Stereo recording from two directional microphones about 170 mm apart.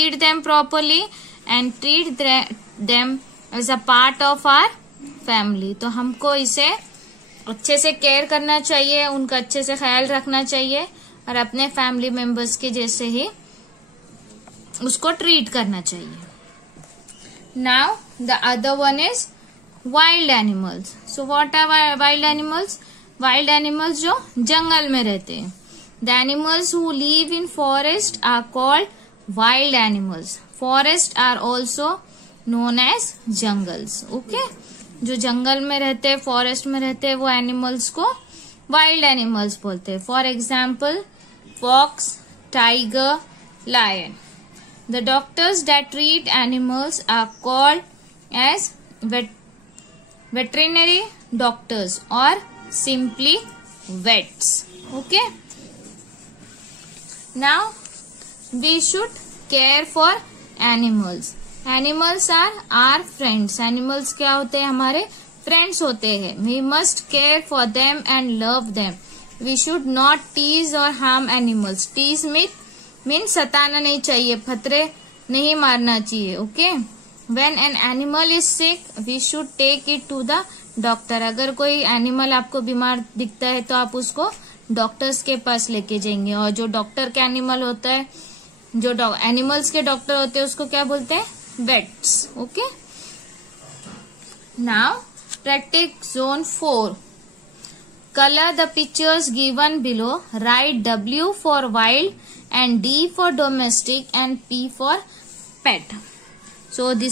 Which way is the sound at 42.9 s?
5° left (ahead or behind).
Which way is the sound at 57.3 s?
5° left (ahead or behind).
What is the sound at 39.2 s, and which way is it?
A woman's voice, 10° left (ahead or behind).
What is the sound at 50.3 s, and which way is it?
A woman's voice, 10° left (ahead or behind).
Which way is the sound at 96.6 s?
5° right (ahead or behind).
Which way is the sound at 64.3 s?
15° left (ahead or behind).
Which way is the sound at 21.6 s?
5° left (ahead or behind).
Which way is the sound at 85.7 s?
20° left (ahead or behind).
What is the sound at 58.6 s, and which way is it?
A woman's voice, 20° left (ahead or behind).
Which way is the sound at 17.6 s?
5° left (ahead or behind).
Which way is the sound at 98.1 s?
15° left (ahead or behind).